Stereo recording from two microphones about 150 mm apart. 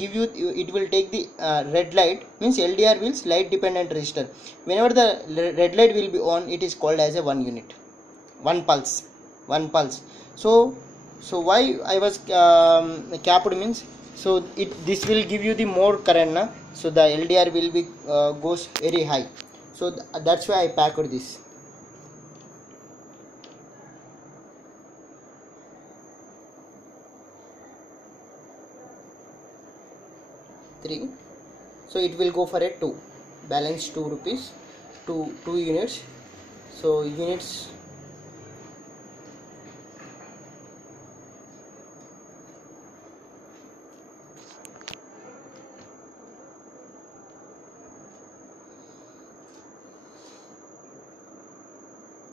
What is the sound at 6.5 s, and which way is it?
Speech, 45° left (ahead or behind).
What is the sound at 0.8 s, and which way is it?
Speech, 45° left (ahead or behind).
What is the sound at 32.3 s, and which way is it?
Speech, 30° right (ahead or behind).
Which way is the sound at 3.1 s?
45° left (ahead or behind).